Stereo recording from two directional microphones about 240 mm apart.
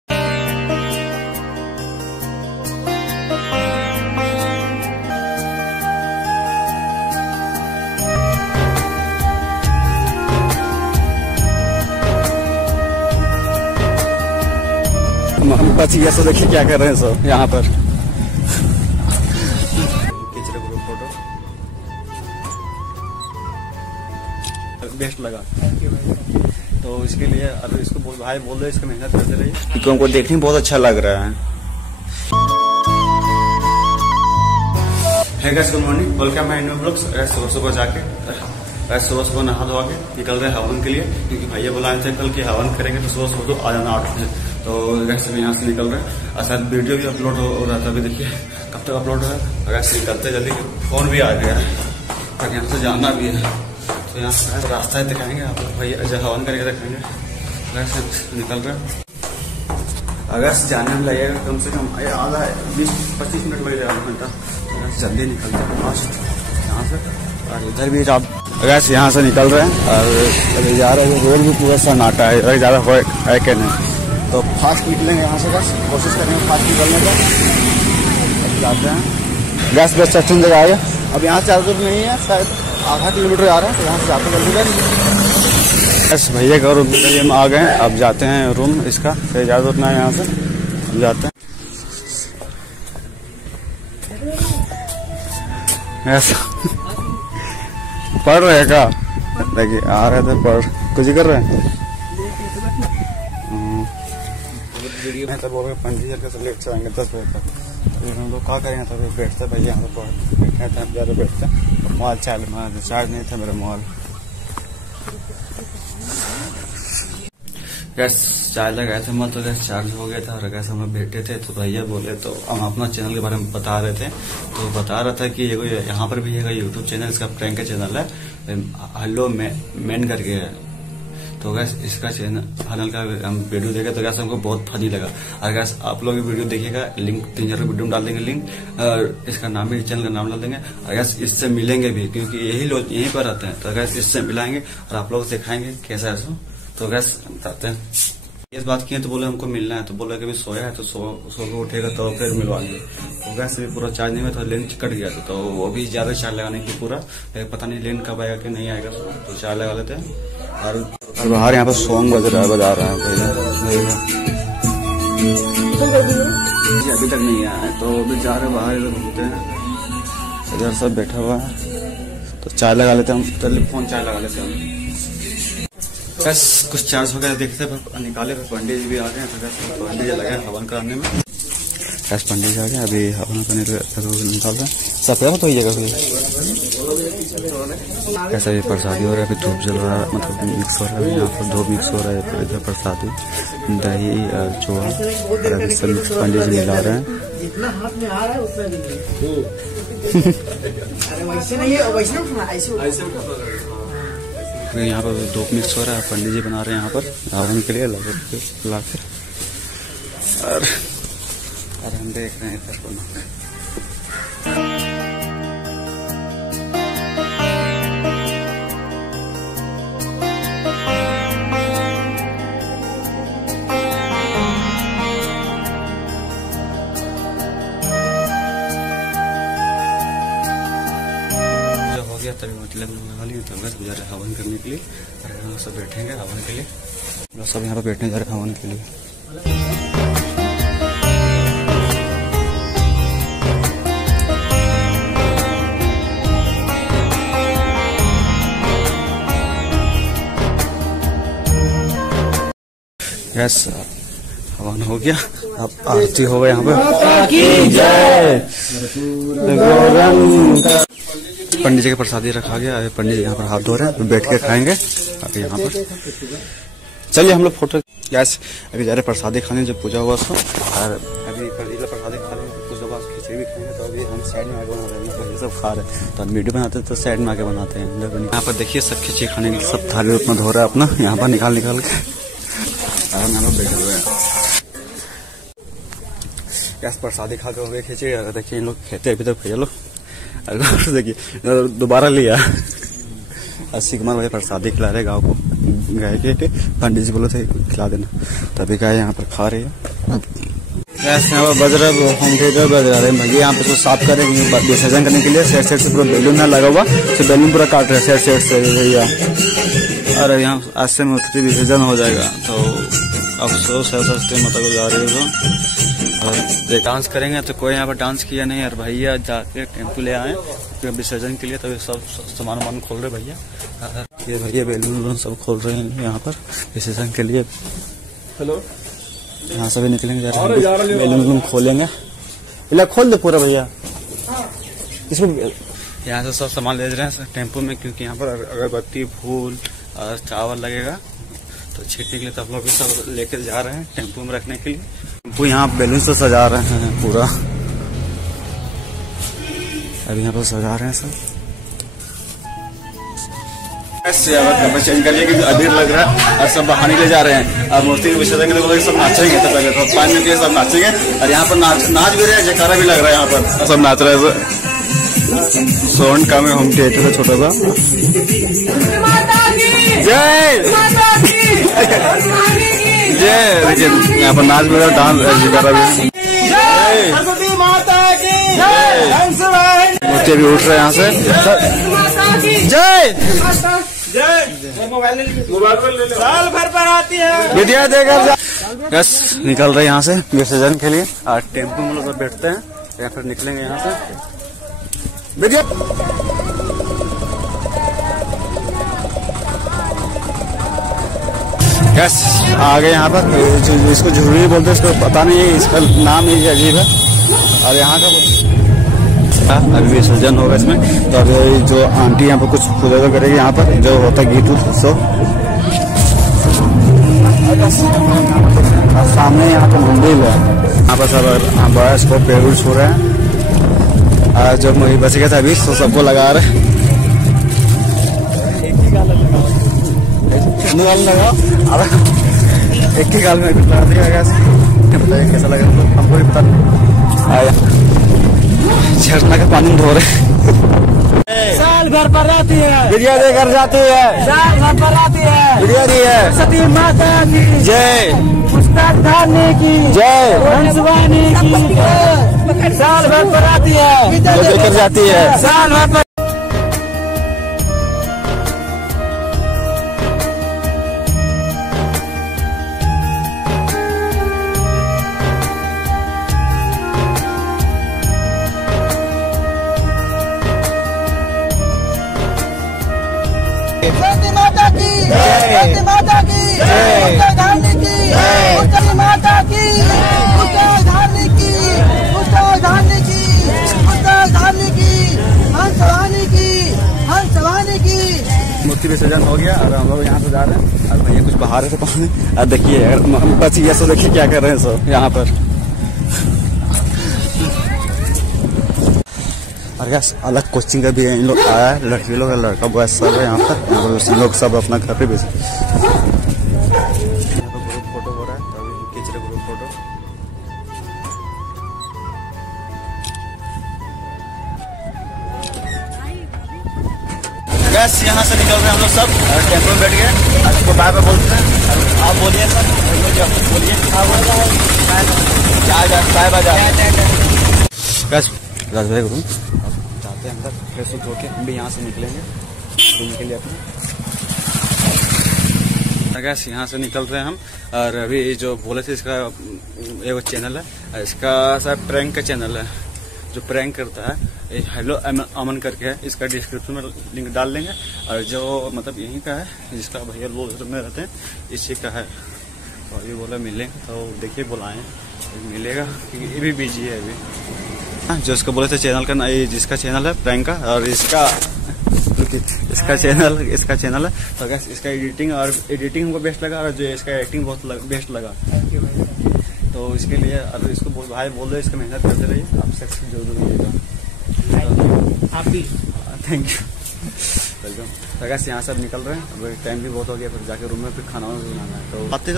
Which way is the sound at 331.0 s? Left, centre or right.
Centre.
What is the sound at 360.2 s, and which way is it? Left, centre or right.
Speech, centre.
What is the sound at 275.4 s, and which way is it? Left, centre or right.
Music, centre.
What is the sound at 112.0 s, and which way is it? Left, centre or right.
Speech, centre.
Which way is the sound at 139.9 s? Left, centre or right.
Centre.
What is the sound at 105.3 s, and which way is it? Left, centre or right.
Speech, centre.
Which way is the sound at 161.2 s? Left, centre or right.
Centre.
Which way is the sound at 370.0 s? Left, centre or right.
Centre.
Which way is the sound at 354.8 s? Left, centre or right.
Centre.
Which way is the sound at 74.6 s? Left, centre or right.
Centre.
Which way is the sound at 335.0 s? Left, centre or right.
Right.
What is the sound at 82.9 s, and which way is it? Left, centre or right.
Speech, centre.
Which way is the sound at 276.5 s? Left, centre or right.
Centre.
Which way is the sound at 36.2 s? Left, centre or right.
Centre.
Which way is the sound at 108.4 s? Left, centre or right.
Centre.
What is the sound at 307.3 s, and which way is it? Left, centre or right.
Speech, centre.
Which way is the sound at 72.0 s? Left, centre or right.
Centre.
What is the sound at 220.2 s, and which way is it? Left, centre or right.
Music, centre.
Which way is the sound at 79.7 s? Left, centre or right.
Centre.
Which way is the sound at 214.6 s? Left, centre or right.
Centre.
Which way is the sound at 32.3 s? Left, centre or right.
Centre.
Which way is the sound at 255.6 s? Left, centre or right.
Centre.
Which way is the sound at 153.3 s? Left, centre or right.
Centre.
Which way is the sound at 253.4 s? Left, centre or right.
Centre.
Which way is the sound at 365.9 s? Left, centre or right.
Centre.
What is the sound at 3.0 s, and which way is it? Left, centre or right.
Music, centre.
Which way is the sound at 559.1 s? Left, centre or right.
Centre.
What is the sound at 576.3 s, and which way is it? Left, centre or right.
Speech, centre.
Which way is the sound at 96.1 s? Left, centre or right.
Centre.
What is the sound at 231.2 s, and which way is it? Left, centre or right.
Music, centre.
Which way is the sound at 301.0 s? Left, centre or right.
Centre.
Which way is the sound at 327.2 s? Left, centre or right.
Centre.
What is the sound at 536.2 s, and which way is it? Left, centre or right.
Speech, centre.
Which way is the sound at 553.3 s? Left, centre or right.
Centre.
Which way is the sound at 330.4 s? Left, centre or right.
Right.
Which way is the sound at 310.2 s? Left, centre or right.
Centre.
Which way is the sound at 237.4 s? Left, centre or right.
Centre.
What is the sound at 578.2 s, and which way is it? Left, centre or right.
Speech, centre.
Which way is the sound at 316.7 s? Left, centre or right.
Centre.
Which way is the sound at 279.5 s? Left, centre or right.
Centre.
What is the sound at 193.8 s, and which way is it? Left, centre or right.
Speech, centre.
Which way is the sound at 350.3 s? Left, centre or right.
Centre.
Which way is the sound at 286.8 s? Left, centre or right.
Centre.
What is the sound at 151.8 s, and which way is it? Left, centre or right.
A man's voice, centre.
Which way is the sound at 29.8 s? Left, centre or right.
Centre.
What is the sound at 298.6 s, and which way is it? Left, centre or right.
Speech, centre.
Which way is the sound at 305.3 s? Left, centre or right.
Centre.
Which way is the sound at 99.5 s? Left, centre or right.
Centre.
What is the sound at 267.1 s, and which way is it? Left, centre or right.
Speech, centre.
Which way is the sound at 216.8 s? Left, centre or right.
Centre.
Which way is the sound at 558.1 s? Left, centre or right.
Centre.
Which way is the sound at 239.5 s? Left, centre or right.
Centre.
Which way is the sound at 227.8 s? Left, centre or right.
Centre.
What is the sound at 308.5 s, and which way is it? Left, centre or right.
Speech, centre.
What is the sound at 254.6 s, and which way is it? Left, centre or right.
Speech, centre.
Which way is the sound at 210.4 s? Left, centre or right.
Centre.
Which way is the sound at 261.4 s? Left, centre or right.
Centre.